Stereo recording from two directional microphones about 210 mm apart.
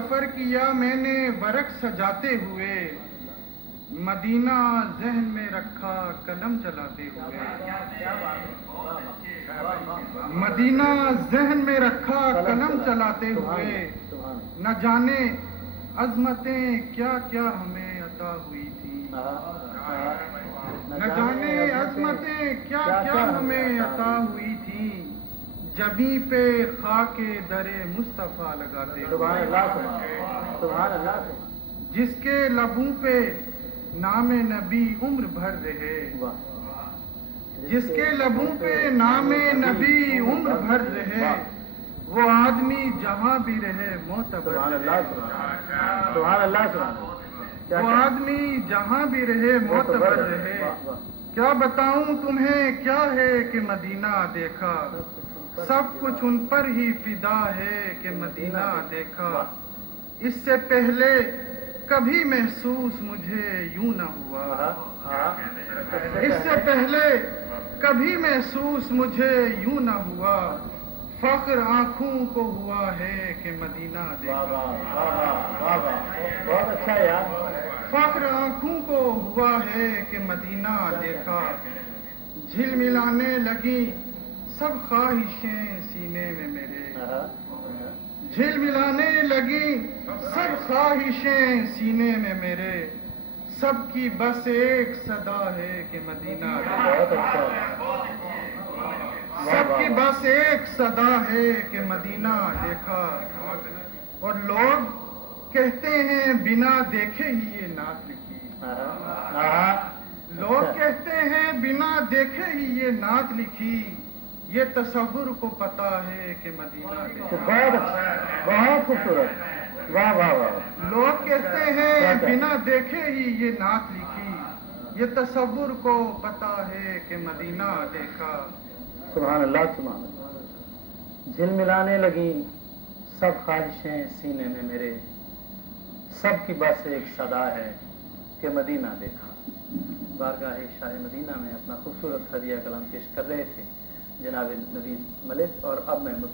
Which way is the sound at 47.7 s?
45° right (ahead or behind).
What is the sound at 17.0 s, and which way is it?
Speech, 30° right (ahead or behind).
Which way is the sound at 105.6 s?
30° right (ahead or behind).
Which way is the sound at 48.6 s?
35° right (ahead or behind).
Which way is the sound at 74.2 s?
30° right (ahead or behind).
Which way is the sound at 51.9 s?
50° right (ahead or behind).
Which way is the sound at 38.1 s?
25° right (ahead or behind).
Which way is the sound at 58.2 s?
35° right (ahead or behind).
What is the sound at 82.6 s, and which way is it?
Speech, 30° right (ahead or behind).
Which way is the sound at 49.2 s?
50° right (ahead or behind).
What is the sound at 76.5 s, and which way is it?
Speech, 30° right (ahead or behind).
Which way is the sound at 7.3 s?
35° right (ahead or behind).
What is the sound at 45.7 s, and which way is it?
Speech, 40° right (ahead or behind).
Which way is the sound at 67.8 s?
50° right (ahead or behind).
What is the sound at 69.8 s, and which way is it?
Speech, 35° right (ahead or behind).